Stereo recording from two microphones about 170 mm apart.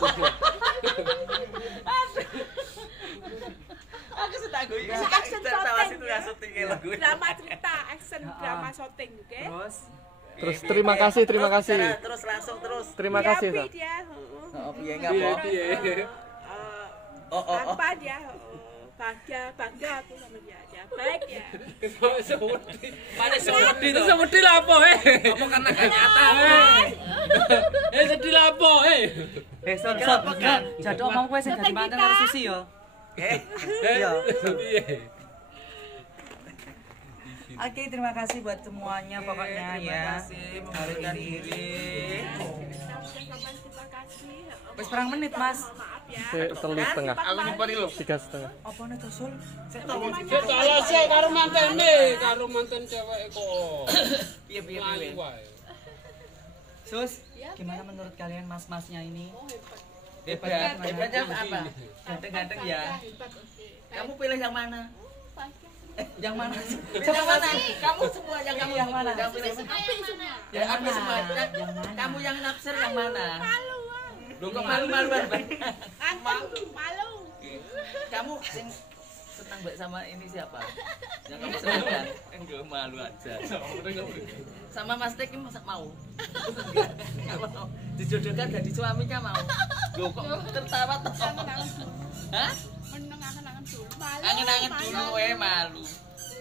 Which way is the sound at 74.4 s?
Centre (ahead or behind).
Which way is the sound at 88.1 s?
10° left (ahead or behind).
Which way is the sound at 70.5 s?
5° right (ahead or behind).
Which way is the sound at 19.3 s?
Centre (ahead or behind).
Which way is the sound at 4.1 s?
10° right (ahead or behind).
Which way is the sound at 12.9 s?
15° right (ahead or behind).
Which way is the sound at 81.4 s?
Centre (ahead or behind).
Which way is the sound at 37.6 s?
10° left (ahead or behind).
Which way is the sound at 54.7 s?
35° right (ahead or behind).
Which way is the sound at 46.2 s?
15° right (ahead or behind).